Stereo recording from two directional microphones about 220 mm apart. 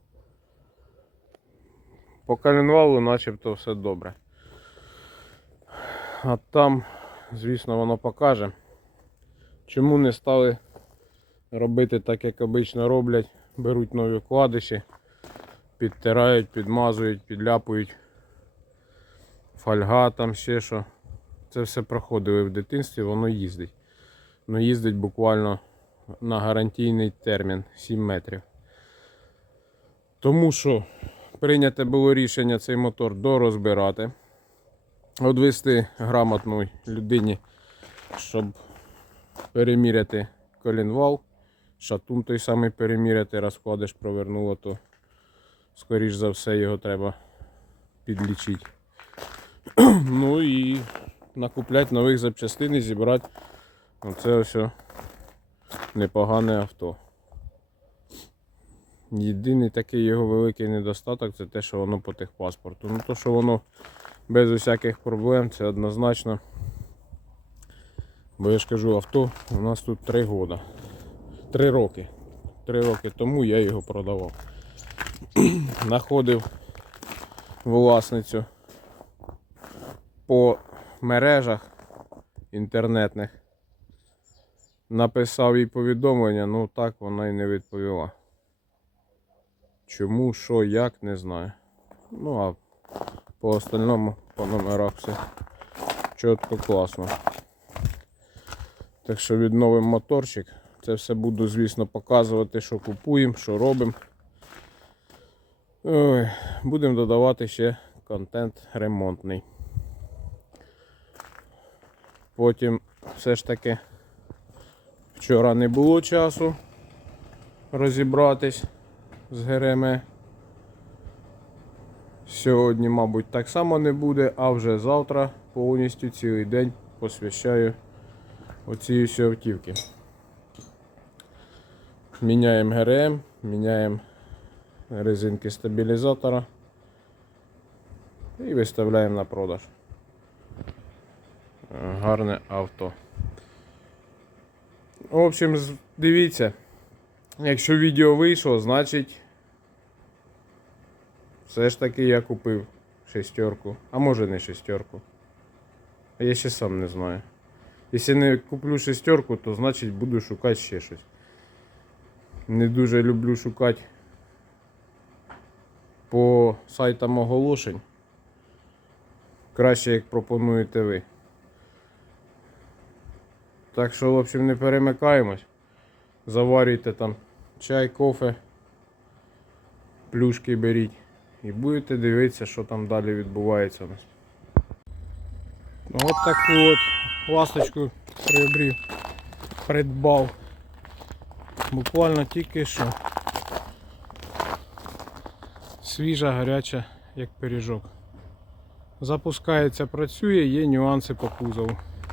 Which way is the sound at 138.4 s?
15° left (ahead or behind).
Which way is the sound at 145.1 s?
15° left (ahead or behind).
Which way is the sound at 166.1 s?
15° left (ahead or behind).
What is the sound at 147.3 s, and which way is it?
Speech, 15° left (ahead or behind).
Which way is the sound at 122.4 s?
15° left (ahead or behind).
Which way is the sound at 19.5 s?
10° left (ahead or behind).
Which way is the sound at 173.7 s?
15° left (ahead or behind).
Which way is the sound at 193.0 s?
5° left (ahead or behind).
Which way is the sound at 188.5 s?
10° left (ahead or behind).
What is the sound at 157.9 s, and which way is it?
Speech, 15° left (ahead or behind).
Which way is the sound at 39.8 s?
15° left (ahead or behind).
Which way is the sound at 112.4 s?
15° left (ahead or behind).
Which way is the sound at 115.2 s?
20° left (ahead or behind).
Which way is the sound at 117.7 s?
10° left (ahead or behind).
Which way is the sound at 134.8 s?
20° left (ahead or behind).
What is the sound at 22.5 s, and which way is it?
Speech, 15° left (ahead or behind).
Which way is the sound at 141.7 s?
10° left (ahead or behind).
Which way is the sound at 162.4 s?
15° left (ahead or behind).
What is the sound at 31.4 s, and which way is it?
Speech, 15° left (ahead or behind).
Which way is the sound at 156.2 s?
10° left (ahead or behind).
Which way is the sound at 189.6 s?
10° left (ahead or behind).